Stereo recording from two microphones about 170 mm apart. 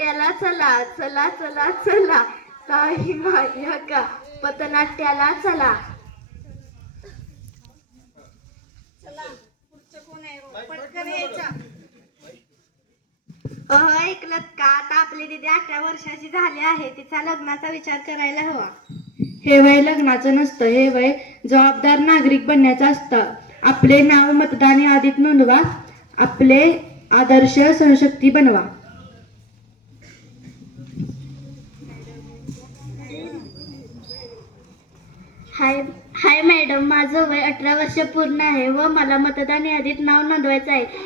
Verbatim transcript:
चला चला चला चला चला ताई माझ्या का पथनाट्याला चला. चला पुढचं कोण आहे पटकन यायचं. अह ऐकलं का आता आपली दीदी अठरा वर्षाची झाली आहे, तिचा लग्नाचा विचार करायला हवा. हे वय लग्नाचं नसतं, हे वय जबाबदार नागरिक बनण्याचं असतं. आपले नाव मतदान यादीत नोंदवा, आपले आदर्श सहशक्ती बनवा. हाय हाय मॅडम, माझं वय अठरा वर्ष पूर्ण आहे व मला मतदान यादीत नाव नोंदवायचं आहे.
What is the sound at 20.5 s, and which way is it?
A woman's voice, 70° left (ahead or behind).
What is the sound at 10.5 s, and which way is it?
Speech, 60° left (ahead or behind).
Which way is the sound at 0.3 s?
55° left (ahead or behind).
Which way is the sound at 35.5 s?
80° left.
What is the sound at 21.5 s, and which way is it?
A woman's voice, 90° left.